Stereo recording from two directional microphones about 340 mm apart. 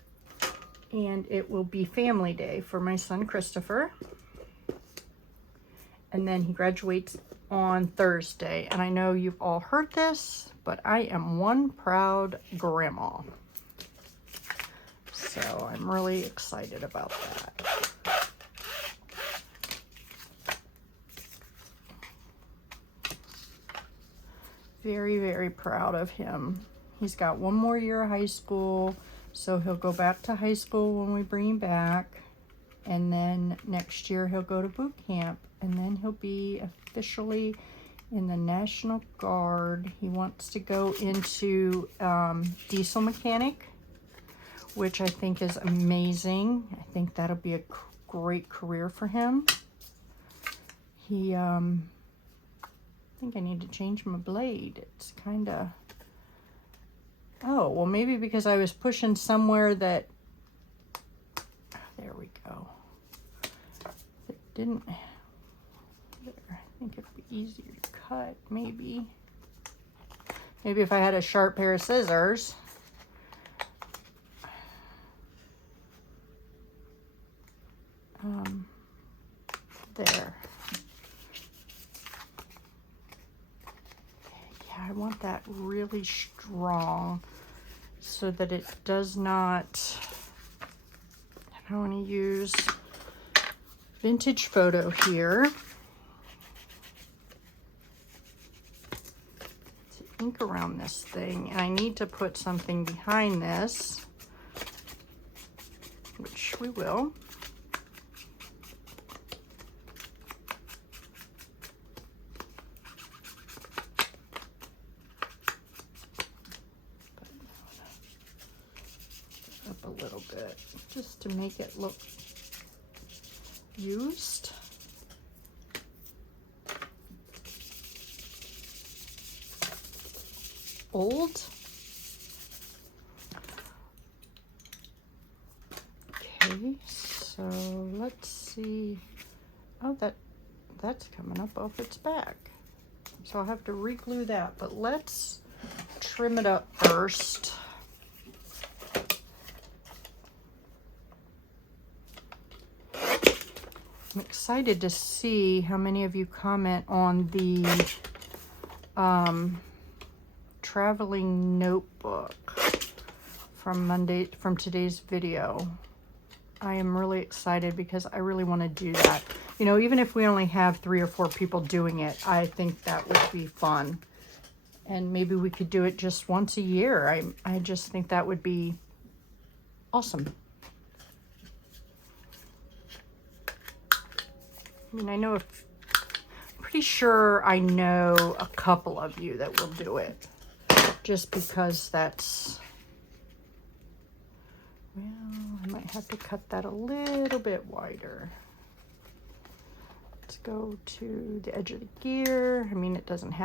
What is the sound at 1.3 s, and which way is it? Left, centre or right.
Speech, centre.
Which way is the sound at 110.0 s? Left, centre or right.
Centre.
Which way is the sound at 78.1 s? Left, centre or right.
Centre.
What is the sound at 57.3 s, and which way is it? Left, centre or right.
Speech, centre.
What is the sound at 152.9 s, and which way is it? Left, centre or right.
Chopping, centre.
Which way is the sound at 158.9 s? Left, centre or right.
Centre.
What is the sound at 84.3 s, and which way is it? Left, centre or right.
Speech, centre.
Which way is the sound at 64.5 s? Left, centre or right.
Centre.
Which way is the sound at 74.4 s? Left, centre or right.
Centre.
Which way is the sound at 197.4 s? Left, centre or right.
Centre.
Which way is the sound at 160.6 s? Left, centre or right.
Centre.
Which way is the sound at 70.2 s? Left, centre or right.
Centre.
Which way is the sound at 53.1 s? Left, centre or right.
Centre.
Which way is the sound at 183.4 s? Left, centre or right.
Centre.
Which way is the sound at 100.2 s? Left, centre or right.
Centre.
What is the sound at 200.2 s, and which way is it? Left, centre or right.
Speech, centre.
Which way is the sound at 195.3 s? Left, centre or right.
Centre.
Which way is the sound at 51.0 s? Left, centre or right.
Centre.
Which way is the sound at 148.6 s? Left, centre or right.
Centre.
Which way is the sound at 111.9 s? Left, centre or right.
Centre.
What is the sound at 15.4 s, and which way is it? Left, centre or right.
Speech, centre.